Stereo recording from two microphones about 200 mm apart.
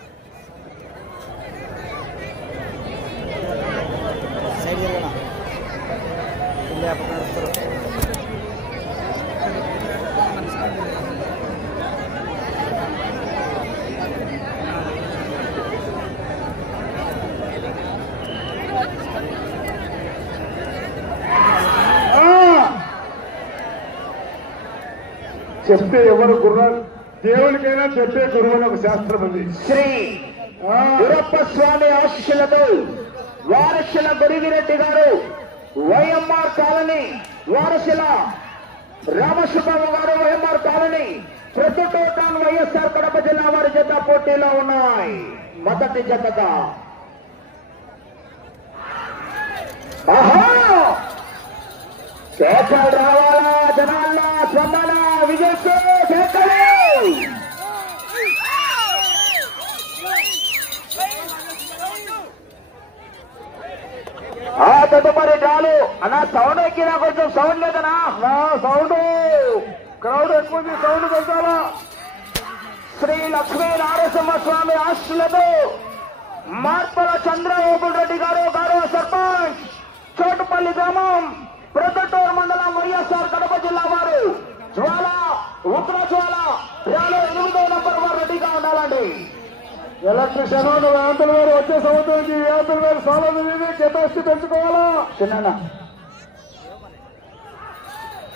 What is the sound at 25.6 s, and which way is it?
A man's voice, 50° right (ahead or behind).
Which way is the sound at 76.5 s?
5° left (ahead or behind).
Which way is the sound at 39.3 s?
50° right (ahead or behind).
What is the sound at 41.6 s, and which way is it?
A man's voice, 50° right (ahead or behind).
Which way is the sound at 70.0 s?
15° left (ahead or behind).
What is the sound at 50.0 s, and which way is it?
Roaring cats, 50° right (ahead or behind).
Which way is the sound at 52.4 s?
45° right (ahead or behind).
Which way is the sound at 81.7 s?
15° left (ahead or behind).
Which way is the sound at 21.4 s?
50° right (ahead or behind).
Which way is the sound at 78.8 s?
10° left (ahead or behind).